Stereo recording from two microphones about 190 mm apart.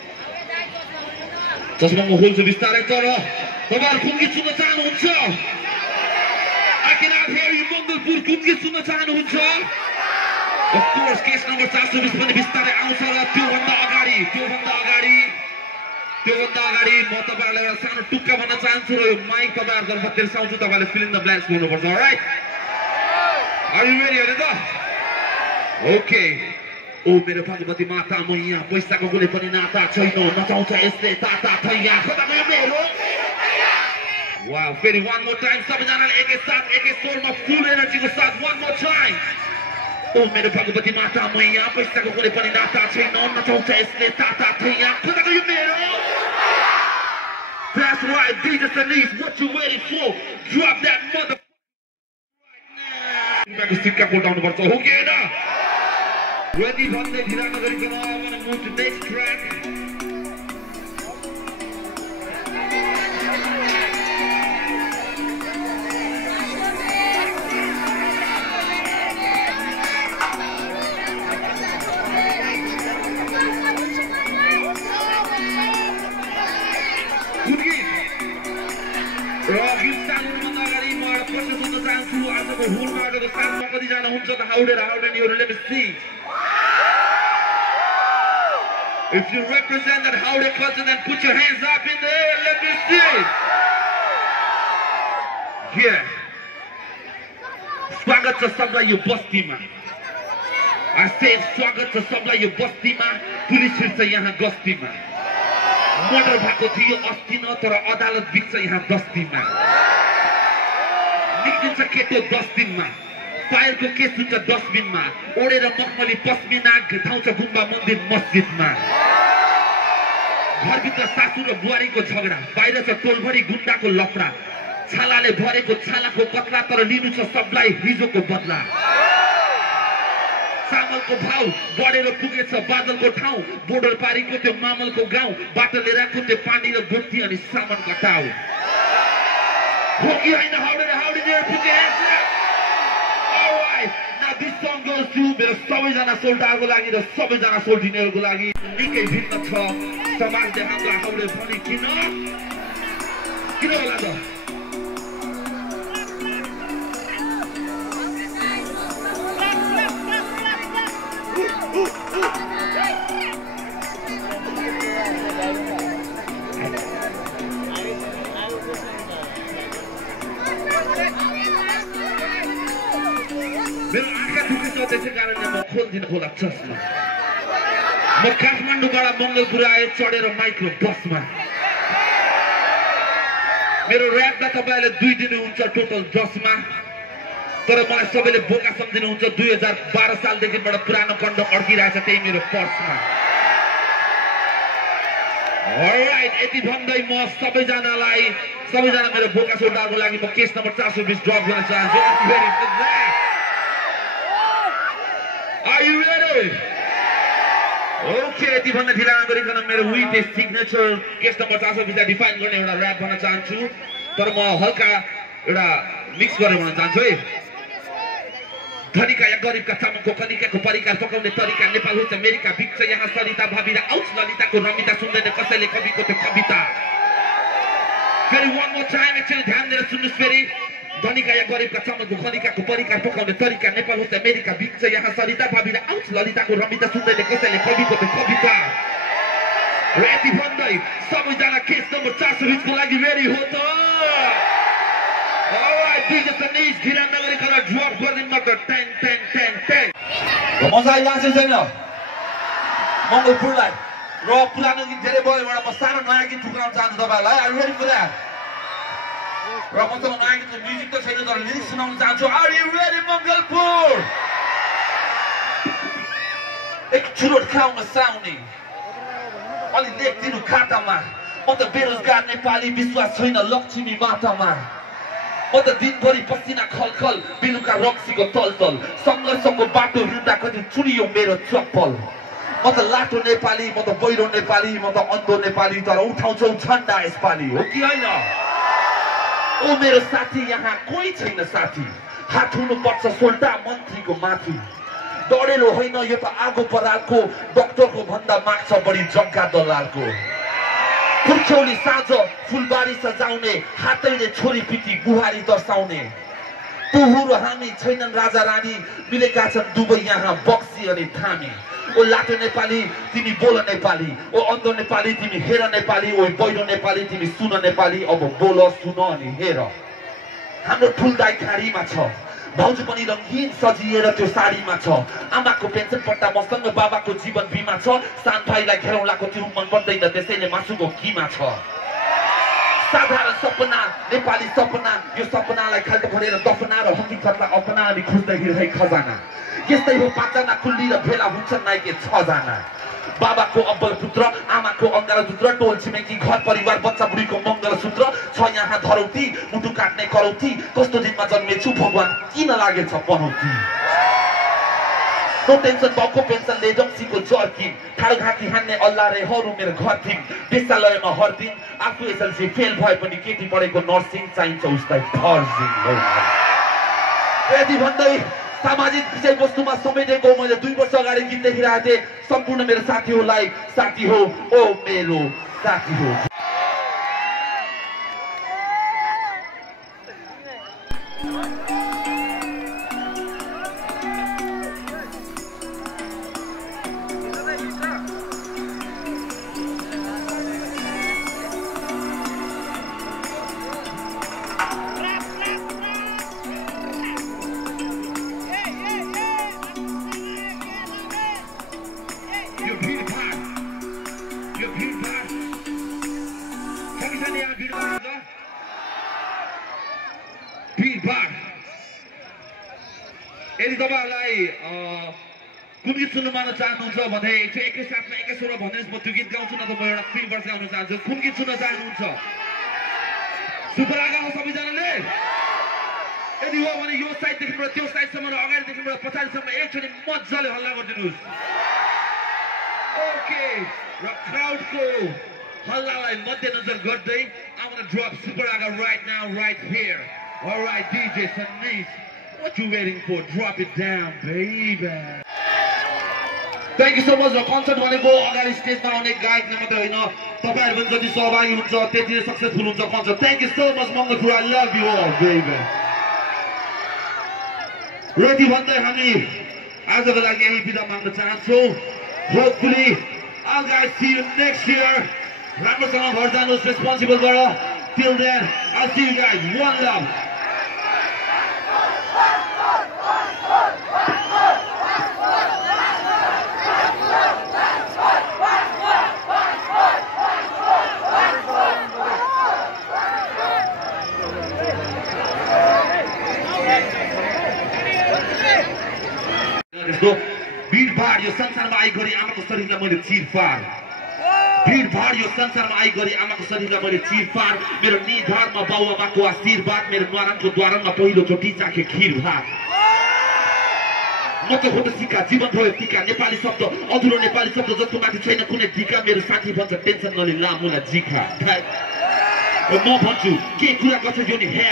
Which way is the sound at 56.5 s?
55° right (ahead or behind).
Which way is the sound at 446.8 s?
50° right (ahead or behind).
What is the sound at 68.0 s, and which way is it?
Music, 55° left (ahead or behind).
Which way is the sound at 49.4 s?
30° right (ahead or behind).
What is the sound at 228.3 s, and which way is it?
A man's voice, 55° right (ahead or behind).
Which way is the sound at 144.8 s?
45° right (ahead or behind).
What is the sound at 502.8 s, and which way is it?
Screaming, 35° left (ahead or behind).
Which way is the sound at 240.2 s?
55° right (ahead or behind).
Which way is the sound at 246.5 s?
55° right (ahead or behind).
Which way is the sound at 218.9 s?
60° right (ahead or behind).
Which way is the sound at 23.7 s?
60° right (ahead or behind).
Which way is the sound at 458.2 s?
40° right (ahead or behind).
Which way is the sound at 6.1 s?
55° left (ahead or behind).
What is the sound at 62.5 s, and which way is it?
Music, 55° left (ahead or behind).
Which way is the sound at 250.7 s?
45° left (ahead or behind).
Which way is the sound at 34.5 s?
55° right (ahead or behind).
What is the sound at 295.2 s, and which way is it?
A man's voice, 10° left (ahead or behind).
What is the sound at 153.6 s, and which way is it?
Music, 55° right (ahead or behind).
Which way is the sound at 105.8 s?
45° left (ahead or behind).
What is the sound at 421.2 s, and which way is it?
A man's voice, 55° right (ahead or behind).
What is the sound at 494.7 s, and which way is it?
A man's voice, 45° right (ahead or behind).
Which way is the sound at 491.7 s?
45° right (ahead or behind).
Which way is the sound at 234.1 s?
55° right (ahead or behind).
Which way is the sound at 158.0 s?
55° left (ahead or behind).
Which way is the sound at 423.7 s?
55° right (ahead or behind).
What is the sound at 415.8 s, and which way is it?
A man's voice, 60° right (ahead or behind).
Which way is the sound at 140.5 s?
50° right (ahead or behind).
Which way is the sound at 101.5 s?
55° right (ahead or behind).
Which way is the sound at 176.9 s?
55° left (ahead or behind).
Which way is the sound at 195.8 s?
55° right (ahead or behind).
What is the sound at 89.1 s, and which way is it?
A man's voice, 60° right (ahead or behind).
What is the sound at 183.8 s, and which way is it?
A man's voice, 55° right (ahead or behind).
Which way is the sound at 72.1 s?
50° left (ahead or behind).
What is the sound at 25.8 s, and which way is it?
A man's voice, 60° right (ahead or behind).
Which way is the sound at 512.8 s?
40° right (ahead or behind).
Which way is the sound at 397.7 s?
Centre (ahead or behind).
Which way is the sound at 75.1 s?
50° left (ahead or behind).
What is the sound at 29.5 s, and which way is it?
A man's voice, 55° right (ahead or behind).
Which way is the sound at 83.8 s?
60° right (ahead or behind).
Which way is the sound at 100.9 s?
55° right (ahead or behind).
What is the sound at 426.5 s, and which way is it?
A man's voice, 60° right (ahead or behind).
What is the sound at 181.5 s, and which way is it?
Crowd, 60° left (ahead or behind).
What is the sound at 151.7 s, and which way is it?
Music, 60° right (ahead or behind).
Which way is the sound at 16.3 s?
60° right (ahead or behind).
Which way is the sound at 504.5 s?
40° right (ahead or behind).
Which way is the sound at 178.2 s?
55° right (ahead or behind).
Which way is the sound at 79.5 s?
55° right (ahead or behind).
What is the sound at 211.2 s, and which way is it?
A man's voice, 50° right (ahead or behind).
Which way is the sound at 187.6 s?
55° right (ahead or behind).